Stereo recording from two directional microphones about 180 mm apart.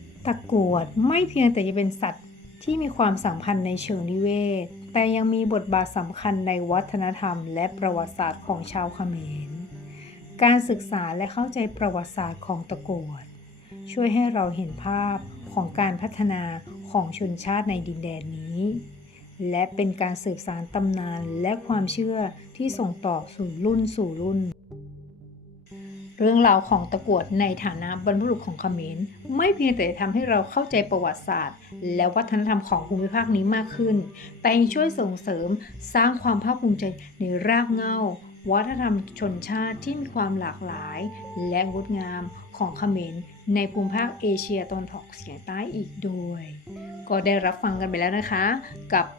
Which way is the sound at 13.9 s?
35° left (ahead or behind).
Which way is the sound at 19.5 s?
35° left (ahead or behind).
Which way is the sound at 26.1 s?
50° left (ahead or behind).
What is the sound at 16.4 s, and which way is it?
A woman's voice, 35° left (ahead or behind).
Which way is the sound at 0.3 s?
30° left (ahead or behind).